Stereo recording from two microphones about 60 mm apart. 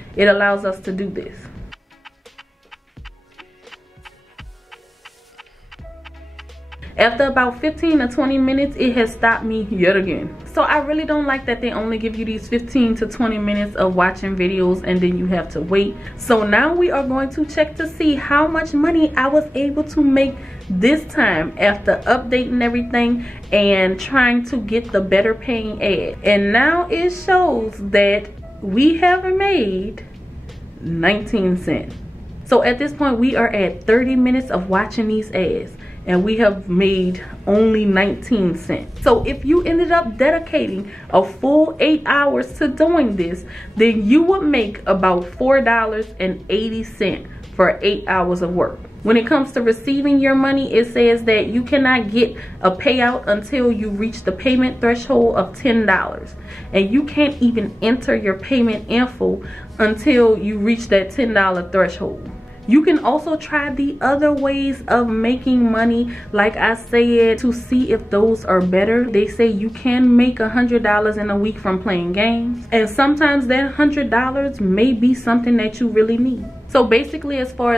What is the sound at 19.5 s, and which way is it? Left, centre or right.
A woman's voice, centre.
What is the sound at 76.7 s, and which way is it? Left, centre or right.
A woman's voice, centre.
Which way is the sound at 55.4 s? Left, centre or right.
Centre.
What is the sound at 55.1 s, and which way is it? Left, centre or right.
A woman's voice, centre.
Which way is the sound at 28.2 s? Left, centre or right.
Centre.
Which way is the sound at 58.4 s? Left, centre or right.
Centre.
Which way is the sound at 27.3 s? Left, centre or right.
Left.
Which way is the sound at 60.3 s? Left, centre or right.
Centre.